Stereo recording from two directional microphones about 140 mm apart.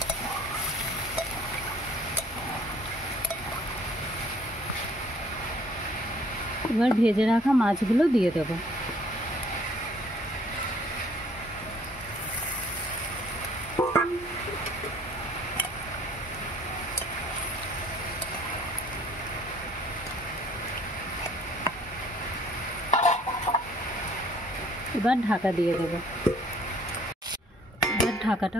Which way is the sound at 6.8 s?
5° right (ahead or behind).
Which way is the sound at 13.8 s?
25° left (ahead or behind).